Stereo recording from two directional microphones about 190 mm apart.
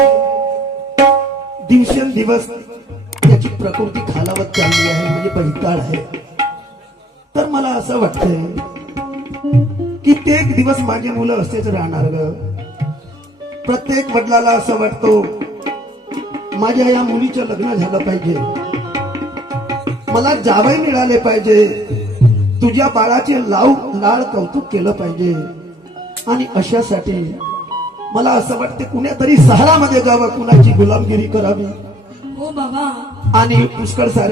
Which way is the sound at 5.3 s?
20° right (ahead or behind).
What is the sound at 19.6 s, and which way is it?
Speech, 20° right (ahead or behind).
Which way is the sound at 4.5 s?
Centre (ahead or behind).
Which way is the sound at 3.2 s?
20° right (ahead or behind).